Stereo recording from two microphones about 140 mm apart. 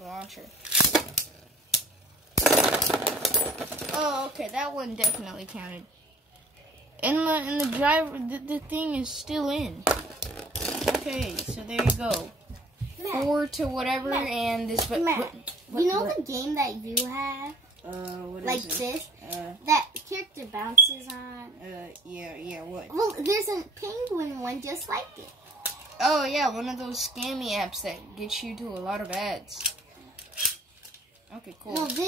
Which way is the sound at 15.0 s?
20° right (ahead or behind).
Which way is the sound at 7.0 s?
10° right (ahead or behind).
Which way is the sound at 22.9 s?
20° right (ahead or behind).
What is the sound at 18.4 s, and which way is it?
A child's voice, 15° right (ahead or behind).